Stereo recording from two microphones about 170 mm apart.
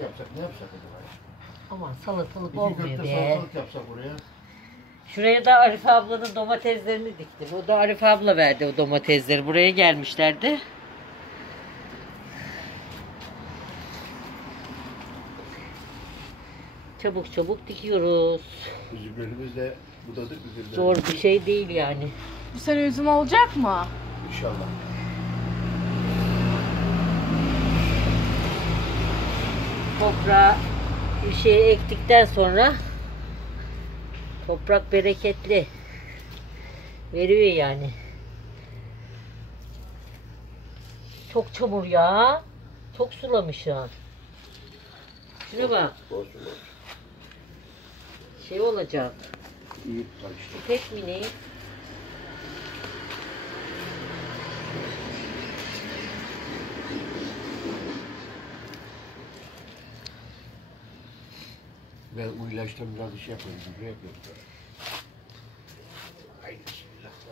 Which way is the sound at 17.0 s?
80° right.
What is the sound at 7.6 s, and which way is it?
Speech, 55° right (ahead or behind).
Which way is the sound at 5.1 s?
75° right (ahead or behind).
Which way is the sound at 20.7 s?
50° right (ahead or behind).